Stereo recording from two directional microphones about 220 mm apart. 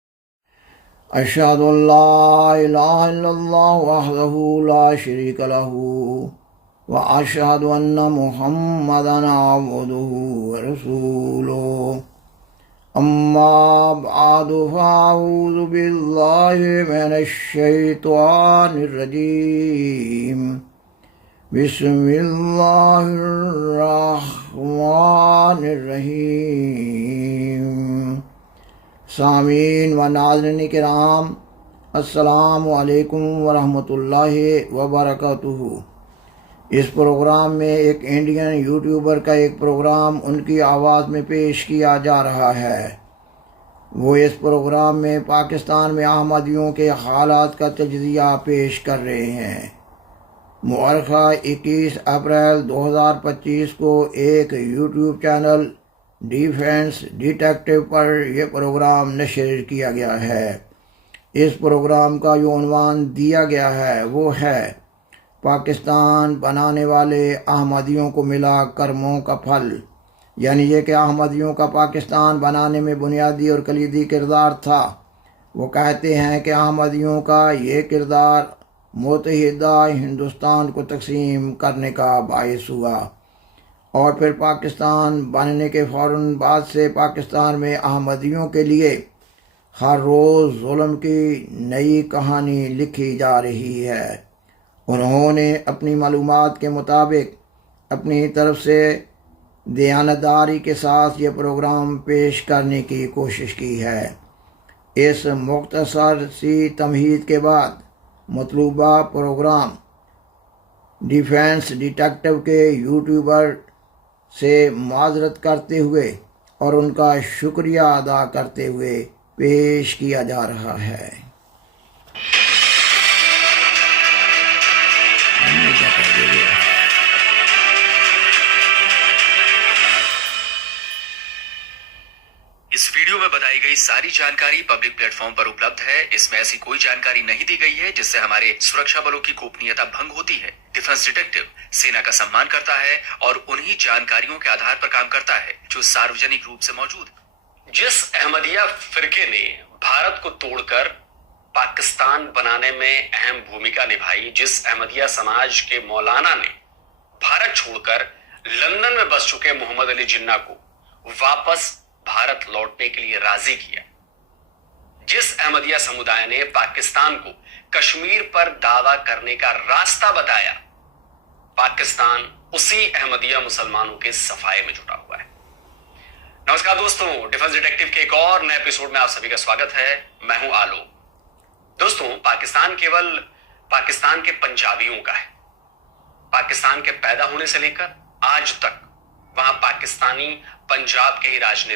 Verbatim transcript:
أشهد أن لا إله إلا الله وحده لا شريك له وأشهد أن محمدا عبده ورسوله أما بعد فأعوذ بالله من الشيطان الرجيم بسم الله الرحمن الرحيم सामीन व नाज़रीन किराम अस्सलामु अलैकुम व रहमतुल्लाहि व बरकातुहू। इस प्रोग्राम में एक इंडियन यूट्यूबर का एक प्रोग्राम उनकी आवाज़ में पेश किया जा रहा है। वो इस प्रोग्राम में पाकिस्तान में अहमदियों के हालात का तजज़िया पेश कर रहे हैं। मुअर्रखा इक्कीस अप्रैल दो हज़ार पच्चीस को एक यूट्यूब चैनल डिफेंस डिटेक्टिव पर यह प्रोग्राम नशर किया गया है। इस प्रोग्राम का जो उन्वान दिया गया है वो है पाकिस्तान बनाने वाले अहमदियों को मिला कर्मों का फल, यानी ये कि अहमदियों का पाकिस्तान बनाने में बुनियादी और कलीदी किरदार था। वो कहते हैं कि अहमदियों का ये किरदार मुत्तहिदा हिंदुस्तान को तकसीम करने का बाइस हुआ और फिर पाकिस्तान बनने के फ़ौरन बाद से पाकिस्तान में अहमदियों के लिए हर रोज़ जुल्म की नई कहानी लिखी जा रही है। उन्होंने अपनी मालूमात के मुताबिक अपनी तरफ से दयानतदारी के साथ ये प्रोग्राम पेश करने की कोशिश की है। इस मुख्तसर सी तमहीद के बाद मतलूबा प्रोग्राम डिफेंस डिटेक्टिव के यूट्यूबर से माजरत करते हुए और उनका शुक्रिया अदा करते हुए पेश किया जा रहा है। इस वीडियो में बताई गई सारी जानकारी पब्लिक प्लेटफॉर्म पर उपलब्ध है। इसमें ऐसी कोई जानकारी नहीं दी गई है जिससे हमारे सुरक्षा बलों की गोपनीयता भंग होती है। डिफेंस डिटेक्टिव सेना का सम्मान करता है और उन्हीं जानकारियों के आधार पर काम करता है जो सार्वजनिक रूप से मौजूद है। जिस अहमदिया फिरके ने भारत को तोड़कर पाकिस्तान बनाने में अहम भूमिका निभाई, जिस अहमदिया समाज के मौलाना ने भारत छोड़कर लंदन में बस चुके मोहम्मद अली जिन्ना को वापस भारत लौटने के लिए राजी किया, जिस अहमदिया समुदाय ने पाकिस्तान को कश्मीर पर दावा करने का रास्ता बताया, पाकिस्तान उसी अहमदिया मुसलमानों के सफाए में जुटा हुआ है। नमस्कार दोस्तों, डिफेंस डिटेक्टिव के एक और नए एपिसोड में आप सभी का स्वागत है। मैं हूं आलोक। दोस्तों, पाकिस्तान केवल पाकिस्तान के पंजाबियों का है। पाकिस्तान के पैदा होने से लेकर आज तक वहां पाकिस्तानी पंजाब के ही राजनीति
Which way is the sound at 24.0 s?
40° right (ahead or behind).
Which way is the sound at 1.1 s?
40° right (ahead or behind).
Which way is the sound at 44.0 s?
40° right (ahead or behind).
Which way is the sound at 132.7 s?
60° right (ahead or behind).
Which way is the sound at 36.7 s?
40° right (ahead or behind).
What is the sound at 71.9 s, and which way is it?
Speech, 40° right (ahead or behind).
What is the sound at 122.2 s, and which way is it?
Music, 40° right (ahead or behind).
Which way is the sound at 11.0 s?
35° right (ahead or behind).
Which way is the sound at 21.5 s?
40° right (ahead or behind).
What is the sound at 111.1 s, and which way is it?
Speech, 40° right (ahead or behind).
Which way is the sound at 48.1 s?
40° right (ahead or behind).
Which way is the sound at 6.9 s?
40° right (ahead or behind).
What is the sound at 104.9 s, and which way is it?
Speech, 40° right (ahead or behind).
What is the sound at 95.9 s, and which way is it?
Speech, 40° right (ahead or behind).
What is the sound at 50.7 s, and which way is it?
Speech, 40° right (ahead or behind).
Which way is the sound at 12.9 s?
40° right (ahead or behind).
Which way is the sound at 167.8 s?
55° right (ahead or behind).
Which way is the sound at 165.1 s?
55° right (ahead or behind).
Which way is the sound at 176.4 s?
55° right (ahead or behind).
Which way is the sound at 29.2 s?
40° right (ahead or behind).